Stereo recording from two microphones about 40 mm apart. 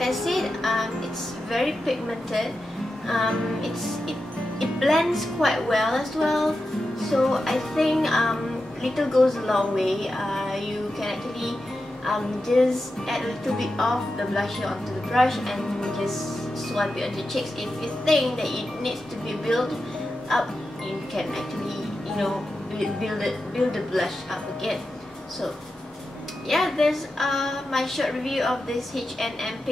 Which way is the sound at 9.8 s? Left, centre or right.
Centre.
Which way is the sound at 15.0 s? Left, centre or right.
Centre.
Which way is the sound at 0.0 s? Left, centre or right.
Centre.